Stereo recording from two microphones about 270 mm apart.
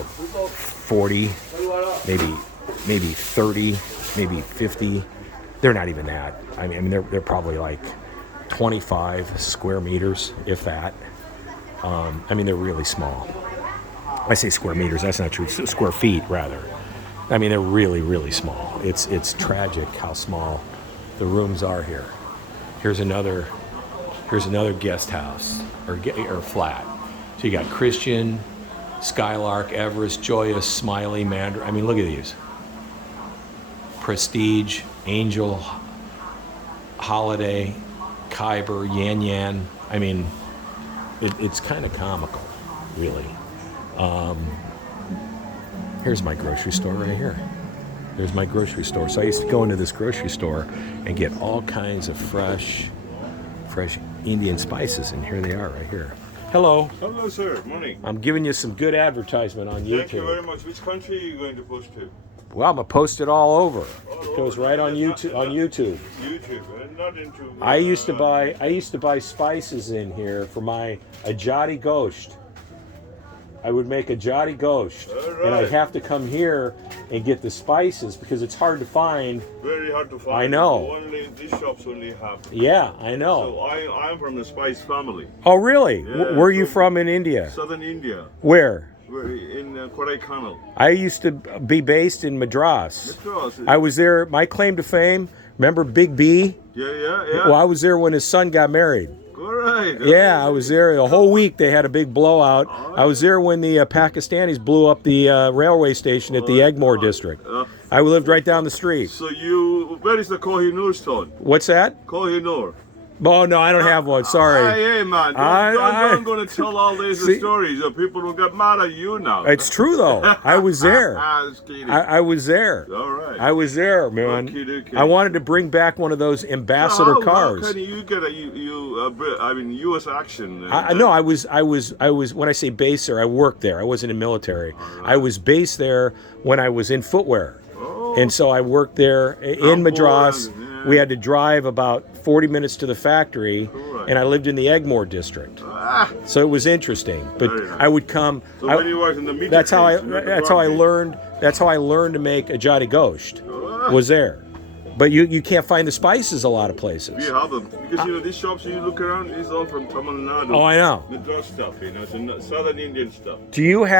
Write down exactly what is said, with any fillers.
forty, maybe maybe thirty, maybe fifty. They're not even that. I mean, I mean they're they're probably like twenty-five square meters, if that. Um, I mean, they're really small. I say square meters. That's not true. Square feet, rather. I mean, they're really, really small. It's it's tragic how small the rooms are here. Here's another. Here's another guest house or or flat. So you got Christian, Skylark, Everest, Joyous, Smiley, Mandarin. I mean, look at these. Prestige, Angel, Holiday, Kyber, Yan Yan. I mean, it, it's kind of comical, really. Um, here's my grocery store right here. There's my grocery store. So I used to go into this grocery store and get all kinds of fresh, fresh Indian spices, and here they are right here. Hello. Hello, sir. Morning. I'm giving you some good advertisement on YouTube. Thank you very much. Which country are you going to post to? Well, I'm gonna post it all over. All it goes over. right on YouTube. Not, on YouTube. YouTube. I'm not into. Uh, I used to buy. I used to buy spices in here for my ajati gosht. I would make ajati gosht, right. and I'd have to come here and get the spices because it's hard to find. Very hard to find. I know. Only these shops only have. Yeah, I know. So I, I'm from the spice family. Oh, really? Yeah, Where are you from in India? Southern India. Where? In uh, Kodaikanal. I used to be based in Madras. Madras. I was there. My claim to fame. Remember Big B? Yeah, yeah, yeah. Well, I was there when his son got married. All right. Yeah, I was there the whole week. They had a big blowout. Right. I was there when the uh, Pakistanis blew up the uh, railway station at the Egmore right. district. Uh, I lived right down the street. So you, where is the Kohinoor stone? What's that? Kohinoor. Oh, no, I don't have one. Sorry. Uh, hey, man. I, I, I'm going to tell all these see, stories. So people will get mad at you now. It's true, though. I was there. I, was I, I was there. All right. I was there, man. Okay, okay. I wanted to bring back one of those ambassador so how, cars. How can you get a, you, you uh, I mean, U S action? Uh, I, no, I was, I was, I was, when I say base there, I worked there. I wasn't in military. Right. I was based there when I was in footwear. Oh. And so I worked there in Madras. Yeah. We had to drive about forty minutes to the factory, right. and I lived in the Egmore district. Ah. So it was interesting. But nice. I would come. So I, when you worked in the meat that's how I. That's how I learned. That's how I learned to make ajati gosht. Ah. Was there, but you you can't find the spices a lot of places. We have them because you know these shops you look around is all from Tamil Nadu. Oh, I know. Madras stuff, you know, it's southern Indian stuff. Do you have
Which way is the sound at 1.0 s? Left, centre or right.
Centre.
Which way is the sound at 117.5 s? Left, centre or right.
Left.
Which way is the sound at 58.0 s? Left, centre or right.
Centre.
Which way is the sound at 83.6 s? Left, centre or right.
Left.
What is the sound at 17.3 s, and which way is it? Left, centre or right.
Speech, centre.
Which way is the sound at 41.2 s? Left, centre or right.
Centre.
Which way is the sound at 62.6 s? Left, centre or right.
Centre.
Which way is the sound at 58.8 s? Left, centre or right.
Left.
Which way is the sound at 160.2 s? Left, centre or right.
Centre.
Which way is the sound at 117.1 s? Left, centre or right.
Centre.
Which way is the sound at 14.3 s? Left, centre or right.
Centre.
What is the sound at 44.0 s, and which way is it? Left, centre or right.
Speech, left.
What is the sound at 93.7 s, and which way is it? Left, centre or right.
Speech, centre.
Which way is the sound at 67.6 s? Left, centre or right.
Centre.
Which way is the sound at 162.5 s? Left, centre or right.
Left.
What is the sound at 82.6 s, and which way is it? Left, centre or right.
Speech, centre.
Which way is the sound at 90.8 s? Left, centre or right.
Centre.